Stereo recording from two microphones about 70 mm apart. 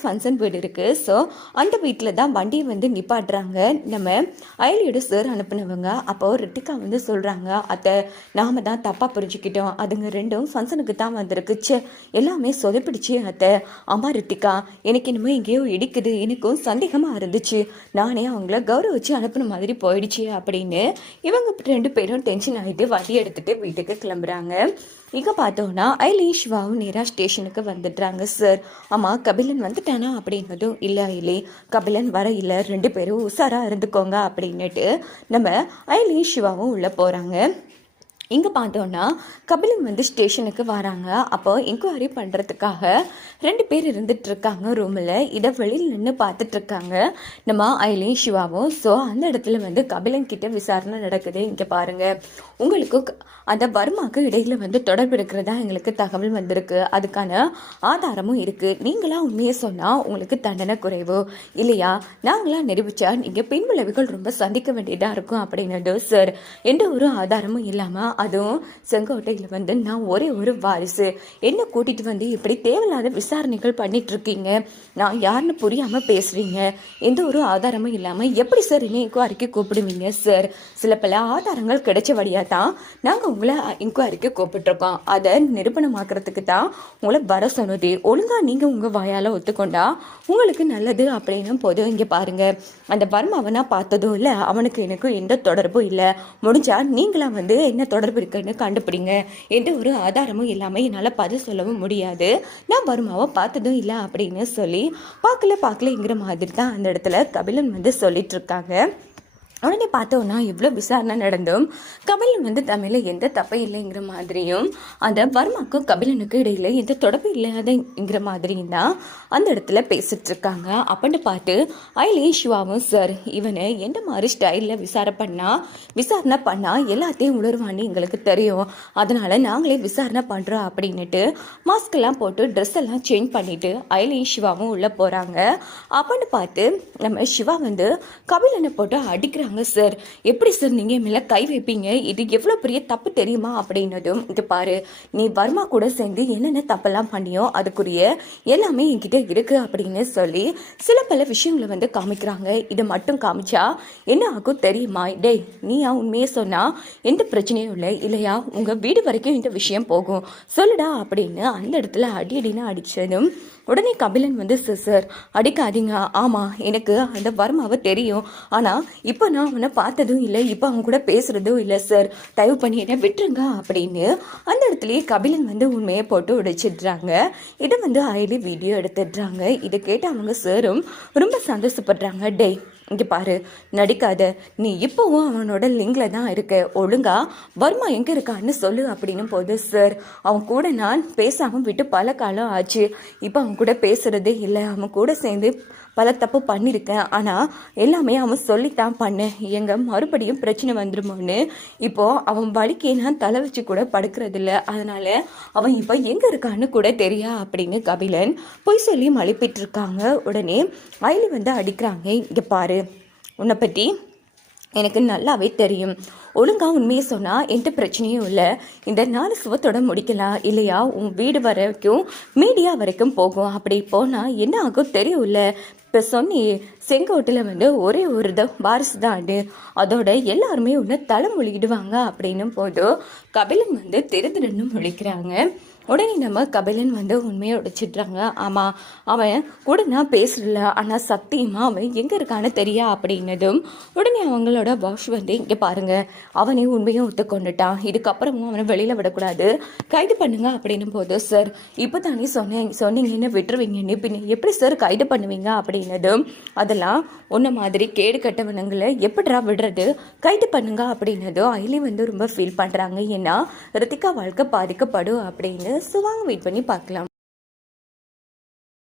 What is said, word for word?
Function வீடு இருக்குது. So அந்த வீட்டில் தான் வண்டியை வந்து நிப்பாட்டுறாங்க நம்ம அயலியோட சார் அனுப்பினவங்க. அப்போது ரித்திகா வந்து சொல்கிறாங்க, அத்தை நாம் தான் தப்பாக புரிஞ்சுக்கிட்டோம், அதுங்க ரெண்டும் ஃபங்க்ஷனுக்கு தான் வந்திருக்கு, சே எல்லாமே சொதப்பிடுச்சு அத்தை. அம்மா ரித்திகா எனக்கு இனிமேல் எங்கேயோ இடிக்குது, எனக்கும் சந்தேகமாக இருந்துச்சு, நானே அவங்கள கௌரவிச்சு அனுப்பின மாதிரி போயிடுச்சு அப்படின்னு இவங்க ரெண்டு பேரும் டென்ஷன் ஆகிட்டு வண்டி எடுத்துகிட்டு வீட்டுக்கு கிளம்புறாங்க. இங்கே பார்த்தோன்னா ஐலி சிவாவும் நேராக ஸ்டேஷனுக்கு வந்துடுறாங்க. சார் அம்மா கபிலன் வந்துட்டானா அப்படின்னதும், இல்லை ஐலி கபிலன் வர இல்லை, ரெண்டு பேரும் உஷாராக இருந்துக்கோங்க அப்படின்னுட்டு நம்ம ஐலி சிவாவும் உள்ளே போகிறாங்க. இங்கே பார்த்தோன்னா கபிலன் வந்து ஸ்டேஷனுக்கு வராங்க. அப்போ என்கொயரி பண்ணுறதுக்காக ரெண்டு பேர் இருந்துகிட்ருக்காங்க ரூமில். இதை வெளியில் நின்று பார்த்துட்ருக்காங்க நம்ம ஐலியும் சிவாவும். ஸோ அந்த இடத்துல வந்து கபிலன் கிட்ட விசாரணை நடக்குது. இங்கே பாருங்கள், உங்களுக்கு அந்த வர்மாவுக்கு இடையில் வந்து தொடர்பு இருக்கிறதா எங்களுக்கு தகவல் வந்திருக்கு, அதுக்கான ஆதாரமும் இருக்குது, நீங்களாம் உண்மையை சொன்னால் உங்களுக்கு தண்டனை குறைவு, இல்லையா நாங்களாம் நிரூபித்தா நீங்கள் பின்விளைவுகள் ரொம்ப சந்திக்க வேண்டியதாக இருக்கும் அப்படின்னது. சார் எந்த ஒரு ஆதாரமும் இல்லாமல், அதுவும் செங்கோட்டையில் வந்து நான் ஒரே ஒரு வாரிசு, என்ன கூட்டிகிட்டு வந்து இப்படி தேவையில்லாத விசாரணைகள் பண்ணிட்டு இருக்கீங்க, நான் யாருன்னு புரியாமல் பேசுகிறீங்க, எந்த ஒரு ஆதாரமும் இல்லாமல் எப்படி சார் என்ன என்கொயரிக்கு கூப்பிடுவீங்க? சார் சில பல ஆதாரங்கள் கிடைச்ச வழியாக தான் நாங்கள் உங்களை என்கொயரிக்கு கூப்பிட்டுருக்கோம், அதை நிரூபணமாக்குறதுக்கு தான் உங்களை வர சொன்னது, ஒழுங்காக நீங்கள் உங்கள் வாயால் ஒத்துக்கொண்டா உங்களுக்கு நல்லது அப்படின்னு போதும். இங்கே பாருங்கள், அந்த வர்மாவை நான் பார்த்ததும் இல்லை, அவனுக்கு எனக்கும் எந்த தொடர்பும் இல்லை, முடிஞ்சால் நீங்களாம் வந்து என்ன தொடர்பு இருக்குன்னு கண்டுபிடிங்க, எந்த ஒரு ஆதாரமும் இல்லாமல் என்னால் பதில் சொல்லவும் முடியாது, நான் வர்மாவை பார்த்ததும் இல்லை அப்படின்னு சொல்லி பார்க்கல பார்க்கலங்கிற மாதிரி தான் அந்த இடத்துல கபிலன் வந்து சொல்லிட்டு இருக்காங்க. உடனே பார்த்தோன்னா இவ்வளோ விசாரணை நடந்தும் கபிலன் வந்து தமிழில் எந்த தப்பை இல்லைங்கிற மாதிரியும், அந்த வர்மாக்கும் கபிலனுக்கு இடையில் எந்த தொடர்பு இல்லாதங்கிற மாதிரியும் தான் அந்த இடத்துல பேசிட்டு இருக்காங்க. அப்படின்னு பார்த்து ஐலி சிவாவும், சார் இவனை எந்த மாதிரி ஸ்டைலில் விசாரணை பண்ணால் விசாரணை பண்ணால் எல்லாத்தையும் உணர்வான்னு எங்களுக்கு தெரியும், அதனால் நாங்களே விசாரணை பண்ணுறோம் அப்படின்னுட்டு மாஸ்கெல்லாம் போட்டு ட்ரெஸ் எல்லாம் சேஞ்ச் பண்ணிவிட்டு ஐலி சிவாவும் உள்ளே போகிறாங்க. அப்படின்னு பார்த்து நம்ம சிவா வந்து கபிலனை போட்டு அடிக்கிறாங்க. சார் எப்படி சார் நீங்க மேல கை வைப்பீங்க, இது எவ்வளவு பெரிய தப்பு தெரியுமா அப்படின்னதும், இங்க பாரு நீ வர்மா கூட சேர்ந்து என்னென்ன தப்பெல்லாம் பண்ணியோ அதுக்குரிய எல்லாமே என்கிட்ட இருக்கு அப்படின்னு சொல்லி சில பல விஷயங்களை வந்து காமிக்கிறாங்க. இதை மட்டும் காமிச்சா என்ன ஆகும் தெரியுமா? டேய் நீயா உண்மையே சொன்னா எந்த பிரச்சனையும் இல்லை, இல்லையா உங்க வீடு வரைக்கும் இந்த விஷயம் போகும், சொல்லுடா அப்படின்னு அந்த இடத்துல அடி அடின்னு அடிச்சதும் உடனே கபிலன் வந்து, சார் அடிக்காதீங்க, ஆமாம் எனக்கு அந்த வர்மாவை தெரியும், ஆனால் இப்போ நான் அவனை பார்த்ததும் இல்லை, இப்போ அவன் கூட பேசுகிறதும் இல்லை சார், தயவு பண்ணி என்ன விட்டுருங்க அப்படின்னு அந்த இடத்துலையே கபிலன் வந்து உண்மையை போட்டு உடைச்சிடுறாங்க. இதை வந்து ஐலி வீடியோ எடுத்துடுறாங்க. இதை கேட்டு அவங்க சாரும் ரொம்ப சந்தோஷப்படுறாங்க. டே இங்கே பாரு நடிக்காத, நீ இப்போவும் அவனோட லிங்கில் தான் இருக்க, ஒழுங்கா வர்மா எங்கே இருக்கான்னு சொல்லு அப்படின்னு போது, சார் அவன் கூட நான் பேசாமல் விட்டு பல காலம் ஆச்சு, இப்போ அவன் கூட பேசுகிறதே இல்லை, அவன் கூட சேர்ந்து பல தப்பு பண்ணியிருக்கேன், ஆனால் எல்லாமே அவன் சொல்லித்தான் பண்ணேன், எங்க மறுபடியும் பிரச்சனை வந்துடுமோன்னு இப்போது அவன் வலிக்கே நான் தலை வச்சு கூட படுக்கிறதில்ல, அதனால் அவன் இப்போ எங்கே இருக்கான்னு கூட தெரியா அப்படின்னு கபிலன் பொய் சொல்லி மழுப்பிட்டு இருக்காங்க. உடனே ஐலி வந்து அடிக்கிறாங்க. இங்கே பாரு உன்னை பற்றி எனக்கு நல்லாவே தெரியும், ஒழுங்காக உண்மையை சொன்னால் எந்த பிரச்சனையும் இல்லை, இந்த நாலு சுவத்தோட முடிக்கலாம், இல்லையா உன் வீடு வரைக்கும் மீடியா வரைக்கும் போகும், அப்படி போனால் என்ன ஆகும் தெரியும்ல, இப்போ சொன்னி செங்கோட்டில் வந்து ஒரே ஒரு த வாரிசு தான், அதோட எல்லாருமே ஒன்று தலை மொழிகிடுவாங்க அப்படின்னும் போதும் கபிலன் வந்து திருதிருன்னு முழிக்கிறாங்க. உடனே நம்ம கபிலன் வந்து உண்மையை உடைச்சிட்றாங்க. ஆமாம் அவன் கூட நான் பேசுறல, ஆனால் சத்தியமாக அவன் எங்கே இருக்கான்னு தெரியா அப்படின்னதும் உடனே அவங்களோட பாஷ் வந்து, இங்கே பாருங்கள் அவனே உண்மையும் ஒத்துக்கொண்டுட்டான், இதுக்கப்புறமும் அவனை வெளியில் விடக்கூடாது, கைது பண்ணுங்க அப்படின்னும் போது, சார் இப்போ தானே சொன்னேன் சொன்னீங்கன்னு விட்டுருவீங்கன்னு பின்ன எப்படி சார் கைது பண்ணுவீங்க அப்படின்னதும், அதெல்லாம் ஒன்றை மாதிரி கேடு கட்டவனங்களை எப்படிரா விடுறது, கைது பண்ணுங்க அப்படின்னதும் ஐலி வந்து ரொம்ப ஃபீல் பண்ணுறாங்க. ஏன்னா ரித்திகா வாழ்க்கை பாதிக்கப்படும் அப்படின்னு. ஸோ வாங்க வெயிட் பண்ணி பார்க்கலாம்.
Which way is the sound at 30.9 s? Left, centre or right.
Left.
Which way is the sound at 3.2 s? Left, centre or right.
Left.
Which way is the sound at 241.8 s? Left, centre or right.
Left.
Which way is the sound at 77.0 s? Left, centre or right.
Left.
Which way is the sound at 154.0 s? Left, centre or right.
Left.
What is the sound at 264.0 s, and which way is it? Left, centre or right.
A woman's voice, left.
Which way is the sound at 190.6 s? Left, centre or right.
Left.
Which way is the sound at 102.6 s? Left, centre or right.
Left.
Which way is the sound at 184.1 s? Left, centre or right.
Left.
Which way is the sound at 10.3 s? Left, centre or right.
Left.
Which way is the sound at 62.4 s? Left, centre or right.
Left.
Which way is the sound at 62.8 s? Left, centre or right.
Left.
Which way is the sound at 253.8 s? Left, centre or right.
Left.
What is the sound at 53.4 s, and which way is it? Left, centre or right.
A woman's voice, left.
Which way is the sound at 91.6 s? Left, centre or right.
Left.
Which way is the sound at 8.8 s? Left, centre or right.
Left.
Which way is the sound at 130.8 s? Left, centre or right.
Left.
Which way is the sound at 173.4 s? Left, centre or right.
Left.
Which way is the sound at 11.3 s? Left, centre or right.
Left.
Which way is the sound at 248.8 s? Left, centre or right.
Left.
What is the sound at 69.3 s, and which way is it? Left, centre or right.
A woman's voice, left.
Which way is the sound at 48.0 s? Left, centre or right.
Left.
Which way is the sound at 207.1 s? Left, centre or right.
Left.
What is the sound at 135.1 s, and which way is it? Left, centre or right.
A woman's voice, left.